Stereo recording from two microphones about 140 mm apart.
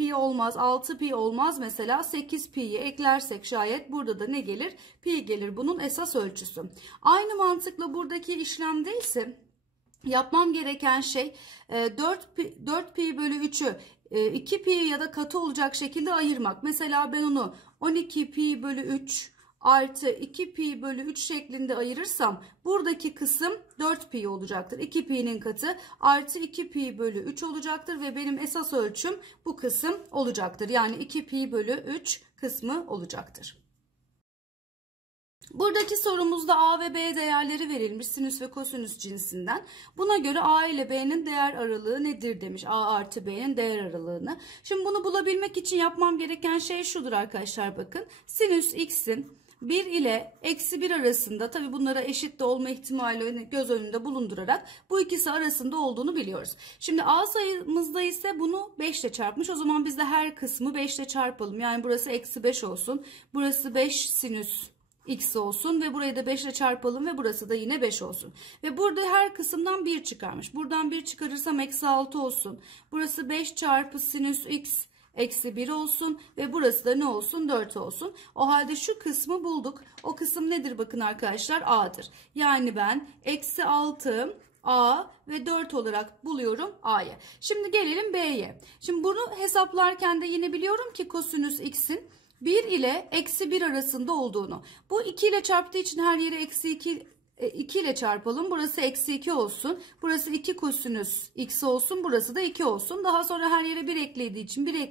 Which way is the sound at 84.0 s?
50° right (ahead or behind).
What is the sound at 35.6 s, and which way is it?
A woman's voice, 30° right (ahead or behind).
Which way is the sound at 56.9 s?
40° right (ahead or behind).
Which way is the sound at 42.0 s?
25° right (ahead or behind).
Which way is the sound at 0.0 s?
30° right (ahead or behind).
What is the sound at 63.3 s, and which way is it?
A woman's voice, 40° right (ahead or behind).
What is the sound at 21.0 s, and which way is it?
A woman's voice, 30° right (ahead or behind).